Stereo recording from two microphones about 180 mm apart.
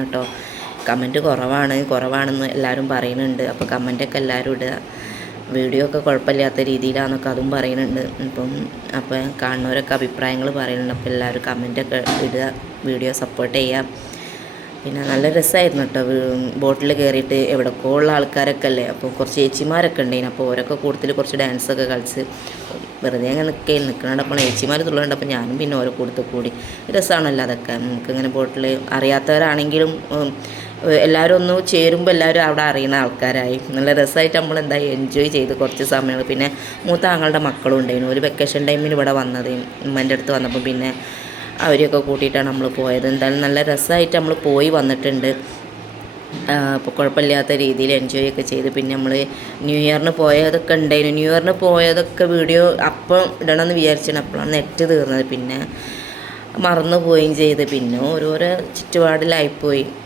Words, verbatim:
കേട്ടോ. കമൻറ്റ് കുറവാണ് കുറവാണെന്ന് എല്ലാവരും പറയുന്നുണ്ട്. അപ്പോൾ കമൻറ്റൊക്കെ എല്ലാവരും ഇടുക. വീഡിയോ ഒക്കെ കുഴപ്പമില്ലാത്ത രീതിയിലാണെന്നൊക്കെ അതും പറയുന്നുണ്ട്. അപ്പം അപ്പോൾ കാണുന്നവരൊക്കെ അഭിപ്രായങ്ങൾ പറയുന്നുണ്ട്. അപ്പോൾ എല്ലാവരും കമൻറ്റൊക്കെ ഇടുക, വീഡിയോ സപ്പോർട്ട് ചെയ്യാം. പിന്നെ നല്ല രസമായിരുന്നു കേട്ടോ. ബോട്ടിൽ കയറിയിട്ട് എവിടെയൊക്കെ ഉള്ള ആൾക്കാരൊക്കെ അല്ലേ, അപ്പോൾ കുറച്ച് ചേച്ചിമാരൊക്കെ ഉണ്ടായിരുന്നു. അപ്പോൾ ഓരൊക്കെ കൂടുതൽ കുറച്ച് ഡാൻസൊക്കെ കളിച്ച് വെറുതെ അങ്ങനെ നിൽക്കുകയും നിൽക്കണപ്പോൾ ചേച്ചിമാർ തുള്ളുന്നുണ്ട്. അപ്പോൾ ഞാനും പിന്നെ ഓരോ കൂടുതൽ കൂടി രസമാണല്ലോ അതൊക്കെ. നമുക്കിങ്ങനെ ബോട്ടിൽ അറിയാത്തവരാണെങ്കിലും എല്ലാവരും ഒന്ന് ചേരുമ്പോൾ എല്ലാവരും അവിടെ അറിയുന്ന ആൾക്കാരായി നല്ല രസമായിട്ട് നമ്മൾ എന്താ എൻജോയ് ചെയ്ത് കുറച്ച് സമയങ്ങൾ. പിന്നെ മൂത്ത ആങ്ങളുടെ മക്കളും ഉണ്ടായിരുന്നു. ഒരു വെക്കേഷൻ ടൈമിന് ഇവിടെ വന്നത് ഉമ്മൻ്റെ അടുത്ത് വന്നപ്പോൾ പിന്നെ അവരെയൊക്കെ കൂട്ടിയിട്ടാണ് നമ്മൾ പോയത്. എന്തായാലും നല്ല രസമായിട്ട് നമ്മൾ പോയി വന്നിട്ടുണ്ട്. അപ്പോൾ കുഴപ്പമില്ലാത്ത രീതിയിൽ എൻജോയ് ഒക്കെ ചെയ്ത് പിന്നെ നമ്മൾ ന്യൂ ഇയറിന് പോയതൊക്കെ ഉണ്ടായിരുന്നു. ന്യൂ ഇയറിന് പോയതൊക്കെ വീഡിയോ അപ്പം ഇടണമെന്ന് വിചാരിച്ചാണ്. അപ്പോഴാണ് നെറ്റ് തീർന്നത്. പിന്നെ മറന്നു പോവുകയും ചെയ്ത് പിന്നെ ഓരോരോ ചുറ്റുപാടിലായിപ്പോയി.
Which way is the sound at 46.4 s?
10° left (ahead or behind).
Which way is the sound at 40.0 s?
10° left (ahead or behind).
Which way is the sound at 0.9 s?
10° left (ahead or behind).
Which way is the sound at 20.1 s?
10° left (ahead or behind).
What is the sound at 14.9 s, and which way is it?
A woman's voice, 10° left (ahead or behind).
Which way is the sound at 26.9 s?
10° left (ahead or behind).